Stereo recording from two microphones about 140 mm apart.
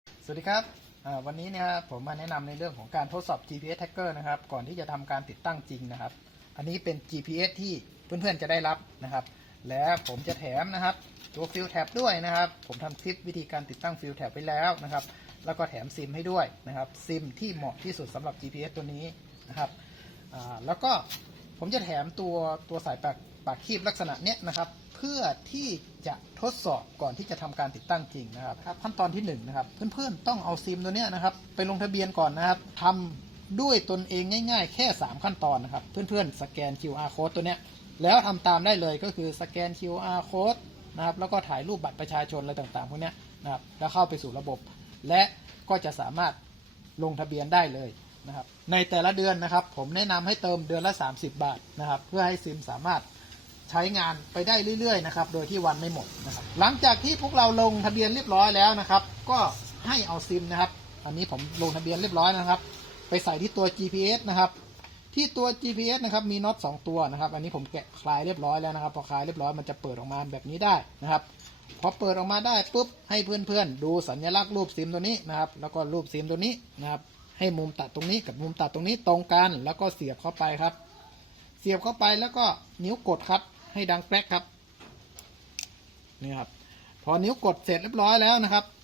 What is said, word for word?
สวัสดีครับวันนี้เนี่ยผมมาแนะนำในเรื่องของการทดสอบ จี พี เอส Tracker นะครับก่อนที่จะทำการติดตั้งจริงนะครับอันนี้เป็น จี พี เอส ที่เพื่อนๆจะได้รับนะครับและผมจะแถมนะครับตัวฟิลแท็บด้วยนะครับผมทำคลิปวิธีการติดตั้งฟิลแท็บไปแล้วนะครับแล้วก็แถมซิมให้ด้วยนะครับซิมที่เหมาะที่สุดสำหรับ จี พี เอส ตัวนี้นะครับแล้วก็ผมจะแถมตัวตัวสายปากปากคีบลักษณะเนี้ยนะครับเพื่อที่จะทดสอบก่อนที่จะทำการติดตั้งจริงนะครับขั้นตอนที่หนึ่งนะครับเพื่อนๆต้องเอาซิมตัวนี้นะครับไปลงทะเบียนก่อนนะครับทำด้วยตนเองง่ายๆแค่สามขั้นตอนนะครับเพื่อนๆสแกน คิว อาร์ Code ตัวเนี้ยแล้วทำตามได้เลยก็คือสแกน คิว อาร์ Code นะครับแล้วก็ถ่ายรูปบัตรประชาชนอะไรต่างๆพวกนี้นะครับแล้วเข้าไปสู่ระบบและก็จะสามารถลงทะเบียนได้เลยนะครับในแต่ละเดือนนะครับผมแนะนำให้เติมเดือนละสามสิบบาทนะครับเพื่อให้ซิมสามารถใช้งานไปได้เรื่อยๆนะครับโดยที่วันไม่หมดนะครับหลังจากที่พวกเราลงทะเบียนเรียบร้อยแล้วนะครับก็ให้เอาซิมนะครับอันนี้ผมลงทะเบียนเรียบร้อยนะครับไปใส่ที่ตัว จี พี เอส นะครับที่ตัว จี พี เอส นะครับมีน็อตสองตัวนะครับอันนี้ผมแกะคลายเรียบร้อยแล้วนะครับพอคลายเรียบร้อยมันจะเปิดออกมาแบบนี้ได้นะครับพอเปิดออกมาได้ปุ๊บให้เพื่อนๆดูสัญลักษณ์รูปซิมตัวนี้นะครับแล้วก็รูปซิมตัวนี้นะครับให้มุมตัดตรงนี้กับมุมตัดตรงนี้ตรงกันแล้วก็เสียบเข้าไปครับเสียบเข้าไปแล้วก็นิ้วกดครับให้ดังแป๊กครับนี่ครับพอนิ้วกดเสร็จเรียบร้อยแล้วนะครับ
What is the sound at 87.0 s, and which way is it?
Speech, 45° right (ahead or behind).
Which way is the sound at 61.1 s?
40° right (ahead or behind).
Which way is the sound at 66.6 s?
35° right (ahead or behind).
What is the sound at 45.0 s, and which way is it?
Speech, 35° right (ahead or behind).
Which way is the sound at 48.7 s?
40° right (ahead or behind).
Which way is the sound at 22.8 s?
20° right (ahead or behind).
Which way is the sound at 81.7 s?
45° right (ahead or behind).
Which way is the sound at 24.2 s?
35° right (ahead or behind).